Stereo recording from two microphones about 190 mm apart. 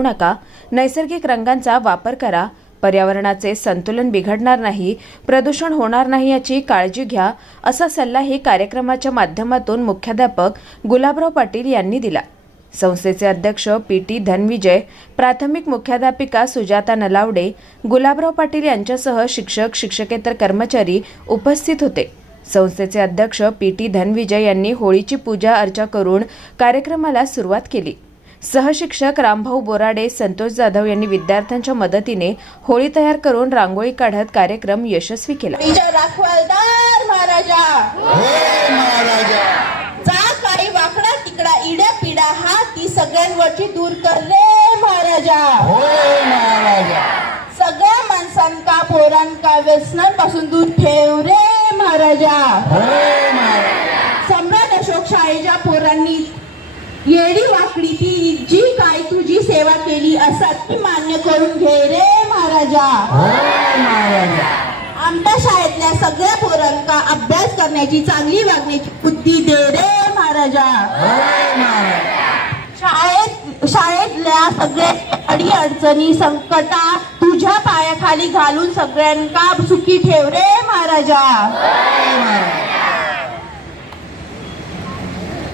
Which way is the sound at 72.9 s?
25° left (ahead or behind).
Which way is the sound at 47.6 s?
15° right (ahead or behind).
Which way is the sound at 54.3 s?
40° right (ahead or behind).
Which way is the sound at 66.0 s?
15° left (ahead or behind).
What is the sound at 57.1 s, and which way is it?
A woman's voice, 55° right (ahead or behind).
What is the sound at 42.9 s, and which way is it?
A woman's voice, 40° right (ahead or behind).